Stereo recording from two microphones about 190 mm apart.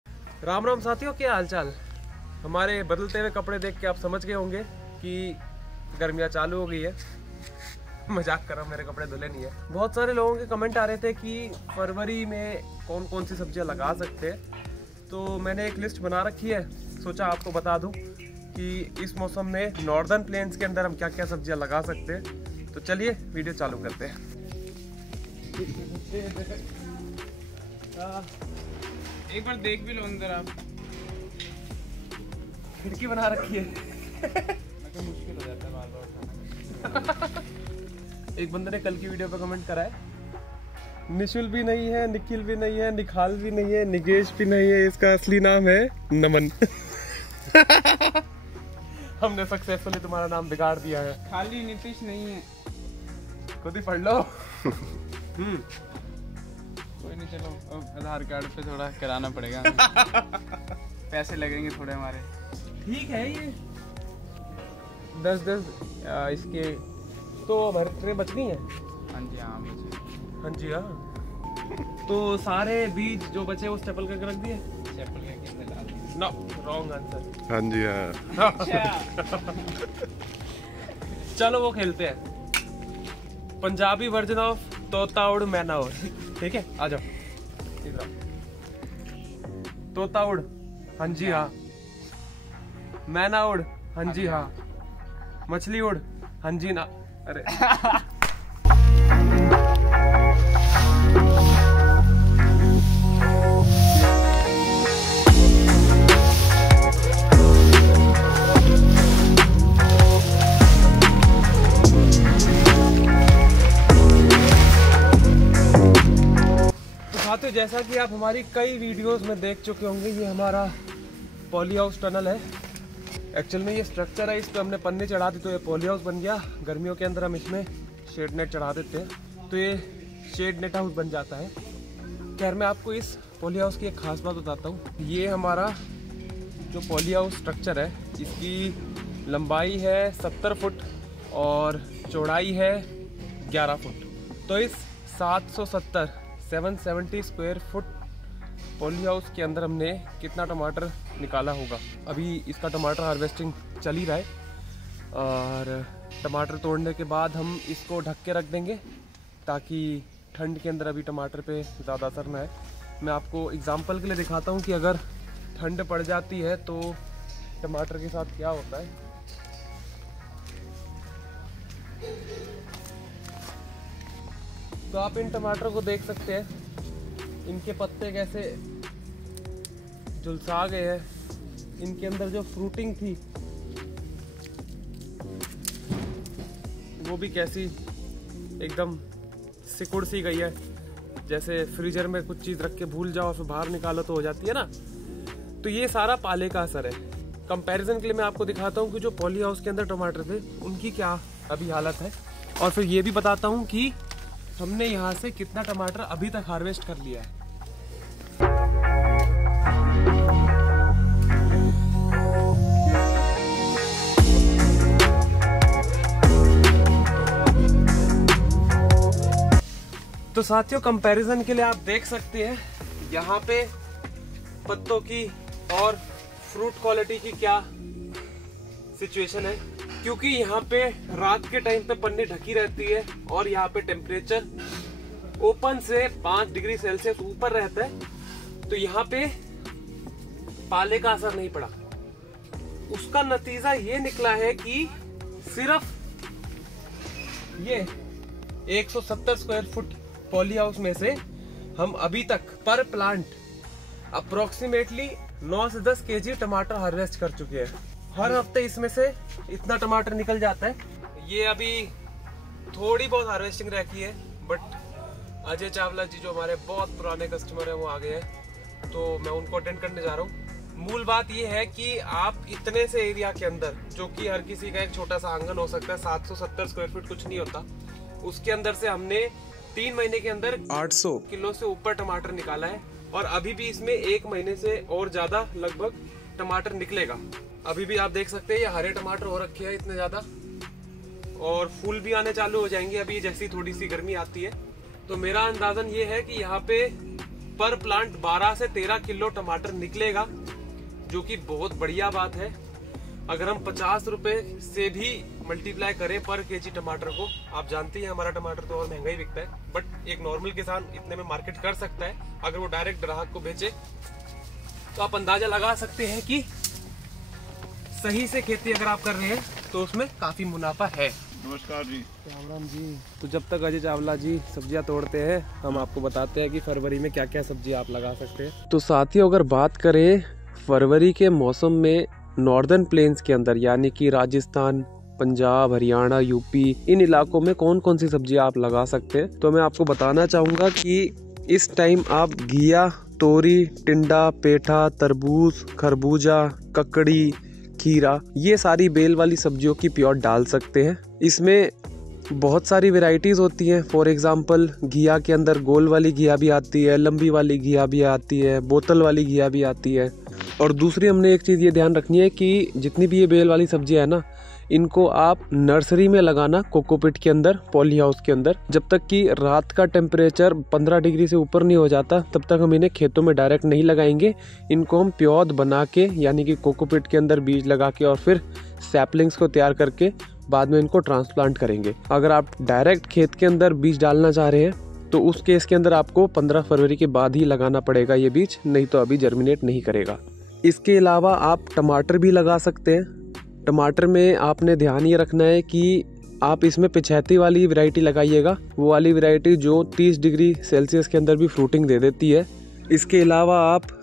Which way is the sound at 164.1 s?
30° left (ahead or behind).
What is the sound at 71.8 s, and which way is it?
Speech, centre (ahead or behind).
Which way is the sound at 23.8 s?
Centre (ahead or behind).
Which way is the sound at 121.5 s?
25° left (ahead or behind).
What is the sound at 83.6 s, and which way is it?
Speech, centre (ahead or behind).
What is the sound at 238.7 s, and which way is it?
Speech, 25° left (ahead or behind).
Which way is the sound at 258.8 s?
Centre (ahead or behind).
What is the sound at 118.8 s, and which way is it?
Speech, 25° left (ahead or behind).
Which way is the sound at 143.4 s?
5° left (ahead or behind).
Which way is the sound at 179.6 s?
5° right (ahead or behind).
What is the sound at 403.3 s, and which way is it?
Speech, 10° right (ahead or behind).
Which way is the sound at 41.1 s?
25° left (ahead or behind).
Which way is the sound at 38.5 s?
30° left (ahead or behind).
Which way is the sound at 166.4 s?
30° left (ahead or behind).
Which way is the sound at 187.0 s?
5° right (ahead or behind).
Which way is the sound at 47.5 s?
60° left (ahead or behind).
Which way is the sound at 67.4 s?
20° left (ahead or behind).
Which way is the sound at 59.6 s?
90° left.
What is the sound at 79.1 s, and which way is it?
Speech, 5° right (ahead or behind).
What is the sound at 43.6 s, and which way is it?
Speech, 45° left (ahead or behind).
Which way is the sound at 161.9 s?
10° left (ahead or behind).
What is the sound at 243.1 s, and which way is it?
Speech, 30° left (ahead or behind).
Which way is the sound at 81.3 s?
5° right (ahead or behind).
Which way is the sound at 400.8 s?
25° right (ahead or behind).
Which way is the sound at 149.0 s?
Centre (ahead or behind).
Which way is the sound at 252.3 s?
5° left (ahead or behind).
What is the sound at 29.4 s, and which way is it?
Speech, 85° left.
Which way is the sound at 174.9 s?
25° left (ahead or behind).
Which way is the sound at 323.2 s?
15° right (ahead or behind).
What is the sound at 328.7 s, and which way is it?
Speech, centre (ahead or behind).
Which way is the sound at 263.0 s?
Centre (ahead or behind).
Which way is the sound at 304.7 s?
Centre (ahead or behind).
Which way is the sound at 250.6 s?
35° left (ahead or behind).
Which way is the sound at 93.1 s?
5° right (ahead or behind).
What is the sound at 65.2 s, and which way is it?
Speech, 15° right (ahead or behind).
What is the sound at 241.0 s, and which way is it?
Speech, 25° left (ahead or behind).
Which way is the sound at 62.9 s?
5° right (ahead or behind).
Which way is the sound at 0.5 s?
Centre (ahead or behind).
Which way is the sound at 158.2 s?
25° left (ahead or behind).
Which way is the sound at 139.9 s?
5° left (ahead or behind).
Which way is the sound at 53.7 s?
20° left (ahead or behind).